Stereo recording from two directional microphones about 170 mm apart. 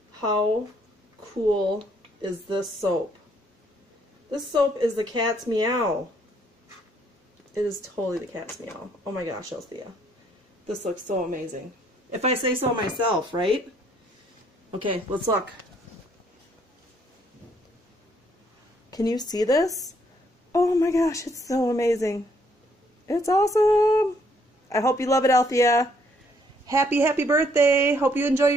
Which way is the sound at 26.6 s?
15° right (ahead or behind).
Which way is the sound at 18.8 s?
20° left (ahead or behind).